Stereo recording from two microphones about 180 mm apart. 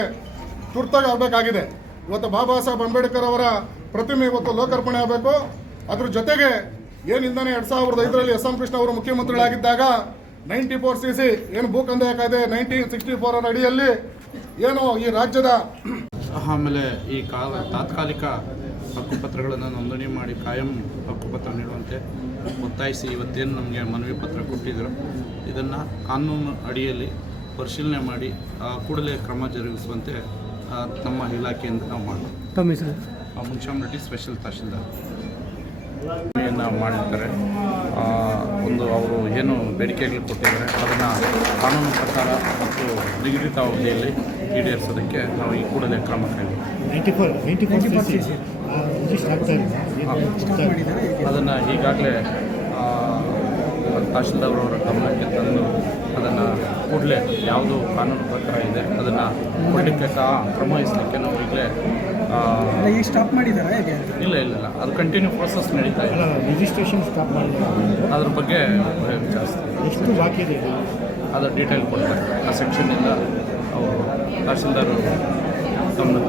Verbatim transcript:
ತುರ್ತಾಗಿ ಆಗಬೇಕಾಗಿದೆ. ಇವತ್ತು ಬಾಬಾ ಸಾಹೇಬ್ ಅಂಬೇಡ್ಕರ್ ಅವರ ಪ್ರತಿಮೆ ಇವತ್ತು ಲೋಕಾರ್ಪಣೆ ಆಗಬೇಕು. ಅದ್ರ ಜೊತೆಗೆ ಏನಿಂದಾನೆ ಎರಡು ಸಾವಿರದ ಐದರಲ್ಲಿ ಎಸ್ ಎಂ ಕೃಷ್ಣ ಅವರು ಮುಖ್ಯಮಂತ್ರಿಗಳಾಗಿದ್ದಾಗ ನೈಂಟಿ ಫೋರ್ ಸಿ ಸಿ ಏನು ಭೂ ಕಂದಾಯ ಕಾಯ್ದೆ ನೈನ್ಟೀನ್ ಸಿಕ್ಸ್ಟಿ ಫೋರ್ ಅಡಿಯಲ್ಲಿ ಏನು ಈ ರಾಜ್ಯದ ಆಮೇಲೆ ಈ ಕಾಲ ತಾತ್ಕಾಲಿಕ ಹಕ್ಕುಪತ್ರಗಳನ್ನು ನೋಂದಣಿ ಮಾಡಿ ಕಾಯಂ ಹಕ್ಕುಪತ್ರ ನೀಡುವಂತೆ ಒತ್ತಾಯಿಸಿ ಇವತ್ತೇನು ನಮಗೆ ಮನವಿ ಪತ್ರ ಕೊಟ್ಟಿದ್ದರು, ಇದನ್ನು ಕಾನೂನು ಅಡಿಯಲ್ಲಿ ಪರಿಶೀಲನೆ ಮಾಡಿ ಕೂಡಲೇ ಕ್ರಮ ಜರುಗಿಸುವಂತೆ ನಮ್ಮ ಇಲಾಖೆಯಿಂದ ನಾವು ಮಾಡೋಣ. ತಮ್ಮ ಹೆಸರು? ಮುನ್ಶಾಮ್ ರೆಡ್ಡಿ, ಸ್ಪೆಷಲ್ ತಹಶೀಲ್ದಾರ್. ಮಾಡಿರ್ತಾರೆ ಒಂದು ಅವರು ಏನು ಬೇಡಿಕೆಗಳು ಕೊಟ್ಟಿದ್ದಾರೆ ಅದನ್ನು ಕಾನೂನು ಪ್ರಕಾರ ಮತ್ತು ನಿಗದಿತ ಅವಧಿಯಲ್ಲಿ ಈಡೇರಿಸೋದಕ್ಕೆ ನಾವು ಈ ಕೂಡಲೇ ಕ್ರಮ ಕೈಗೊಳ್ಳುತ್ತೇವೆ. ಅದನ್ನು ಈಗಾಗಲೇ ತಹಶೀಲ್ದಾರ್ರವರ ಗಮನಕ್ಕೆ ತಂದು ಅದನ್ನು ಕೂಡಲೇ ಯಾವುದು ಕಾನೂನು ಪ್ರಕಾರ ಇದೆ ಅದನ್ನು ಕೊಡಲಿಕ್ಕೆ ಕ್ರಮ ವಹಿಸಲಿಕ್ಕೆ ನಾವು ಈಗಲೇ ಈಗ ಸ್ಟಾಪ್ ಮಾಡಿದ್ದಾರೆ. ಇಲ್ಲ ಇಲ್ಲ ಇಲ್ಲ ಅದು ಕಂಟಿನ್ಯೂ ಪ್ರೋಸೆಸ್ ನಡೀತಾ ಇದೆ. ರಿಜಿಸ್ಟ್ರೇಷನ್ ಸ್ಟಾಪ್ ಮಾಡಿದ್ದಾರೆ, ಅದ್ರ ಬಗ್ಗೆ ವಿಚಾರಿಸ್ತೀವಿ. ಎಷ್ಟು ಬಾಕಿ ಇದೆ ಅದು ಡೀಟೇಲ್ ಕೊಡ್ತಾರೆ. ಆ ಸೆಕ್ಷನ್ನಿಂದ ಅವರು ತಹಶೀಲ್ದಾರ್ ಗಮನ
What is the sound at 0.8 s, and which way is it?
Speech, centre (ahead or behind).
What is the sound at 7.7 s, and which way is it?
Speech, 10° left (ahead or behind).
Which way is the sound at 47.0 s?
50° left (ahead or behind).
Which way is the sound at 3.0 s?
15° left (ahead or behind).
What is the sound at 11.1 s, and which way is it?
Speech, 10° left (ahead or behind).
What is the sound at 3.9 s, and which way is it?
Speech, centre (ahead or behind).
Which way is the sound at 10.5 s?
Centre (ahead or behind).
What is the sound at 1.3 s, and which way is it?
Speech, 10° left (ahead or behind).